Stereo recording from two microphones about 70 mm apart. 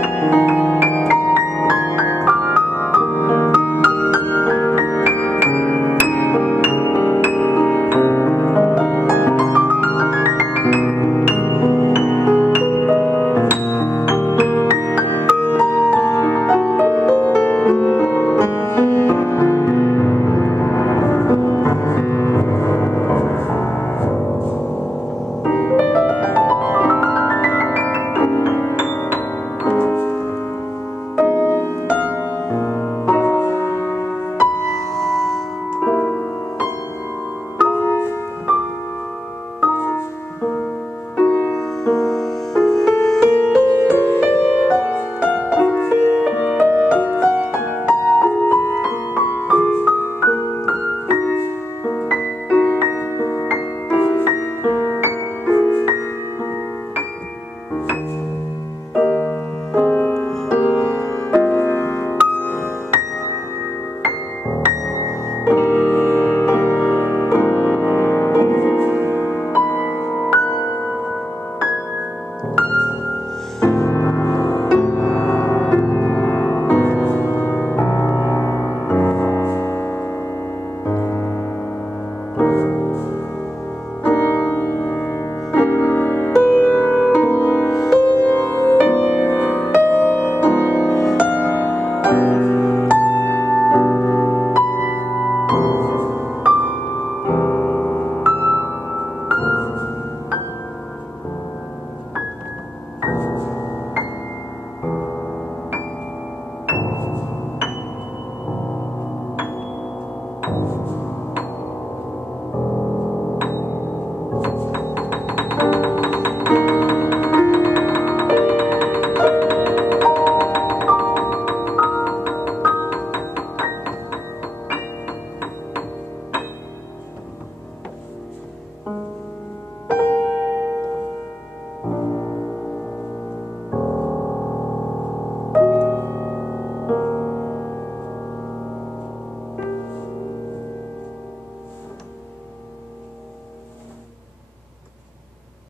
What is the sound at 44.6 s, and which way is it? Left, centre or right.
Music, centre.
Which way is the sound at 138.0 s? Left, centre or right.
Centre.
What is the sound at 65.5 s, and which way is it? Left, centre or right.
Music, left.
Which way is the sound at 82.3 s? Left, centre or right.
Left.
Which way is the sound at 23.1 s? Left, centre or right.
Left.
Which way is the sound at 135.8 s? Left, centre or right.
Left.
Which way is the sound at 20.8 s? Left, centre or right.
Left.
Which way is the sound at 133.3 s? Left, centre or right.
Centre.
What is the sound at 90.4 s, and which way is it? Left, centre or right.
Music, left.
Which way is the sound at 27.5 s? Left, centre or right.
Left.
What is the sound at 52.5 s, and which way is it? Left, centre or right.
Music, left.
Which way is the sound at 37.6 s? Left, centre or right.
Left.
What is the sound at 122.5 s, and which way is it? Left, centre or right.
Music, right.